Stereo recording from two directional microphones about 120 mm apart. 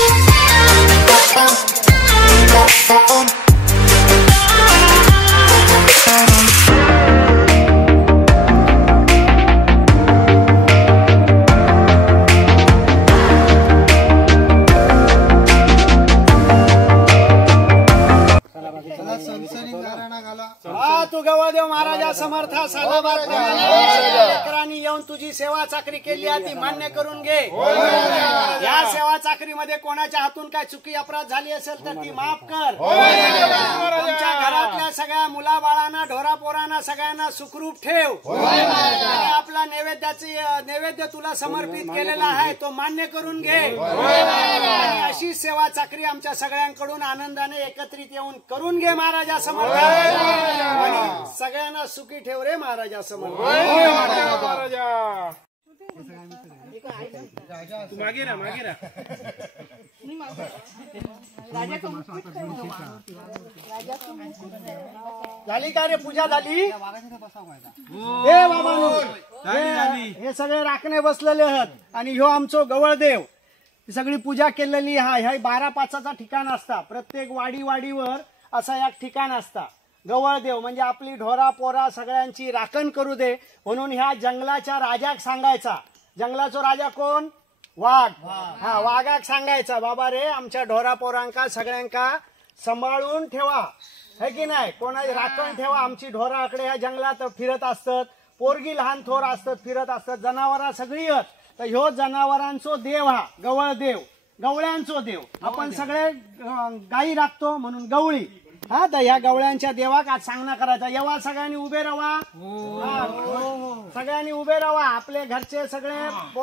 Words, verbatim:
तू गवादेव महाराजा समर्थ लेकरांनी येऊन तुझी सेवा चाकरी केली आहे ती मान्य करून घे। या सेवा चाकरीमध्ये कोणाच्या हातून काय चुकी अपराध झाली असेल तर ती माफ कर। तुमच्या घरातल्या सगळ्या मुला बाळांना ढोरा पोरांना सगळ्यांना सुखरूप ठेव। आपला नैवेद्याची नैवेद्य तुला समर्पित केलेला आहे तो मान्य करून घे। अशी सेवा चाकरी आमच्या सगळ्यांकडून आनंदाने एकत्रित येऊन करून घे महाराजा समर्थ। सगळ्यांना सुखी ठेव रे महाराजा समर्थ। मागे ना मागे ना झाली का रे पूजा झाली? हे बाबा हे सगळे राखणे बसलेले आहेत आणि ह्यो आमचो गवळदेव सगळी पूजा केलेली आहे। ह्या बारा पाचाचा ठिकाण असता प्रत्येक वाडी वाडीवर असा एक ठिकाण असता। गवळदेव म्हणजे आपली ढोरा पोरा सगळ्यांची राखण करू दे म्हणून ह्या जंगलाच्या राजाक सांगायचा। जंगलाचो राजा कोण? वाघ। हा वाघाक सांगायचा बाबा रे आमच्या ढोरा पोरांका सगळ्यांका सांभाळून ठेवा है की नाही, कोणाची राखण ठेवा। आमची ढोरा आकडे ह्या जंगलात फिरत असतात, पोरगी लहान थोर असतात फिरत असतात, जनावरा सगळी आहेत। तर ह्यो जनावरांचो देव हा गवळदेव, गवळ्यांचो देव। आपण सगळे गायी राखतो म्हणून गवळी। हा तर ह्या गवळ्यांच्या देवाक आज सांगणं करायचा। येवा सगळ्यांनी उभे राहा, सगळ्यांनी उभे राहा। आपले घरचे सगळे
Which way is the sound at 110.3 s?
30° right (ahead or behind).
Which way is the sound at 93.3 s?
25° left (ahead or behind).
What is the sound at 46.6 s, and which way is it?
Speech, 20° right (ahead or behind).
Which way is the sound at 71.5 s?
15° left (ahead or behind).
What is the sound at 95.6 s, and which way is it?
A man's voice, 15° left (ahead or behind).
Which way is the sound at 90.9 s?
20° left (ahead or behind).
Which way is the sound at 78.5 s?
15° left (ahead or behind).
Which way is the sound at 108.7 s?
60° right (ahead or behind).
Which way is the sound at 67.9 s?
45° left (ahead or behind).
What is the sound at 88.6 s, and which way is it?
A man's voice, 20° left (ahead or behind).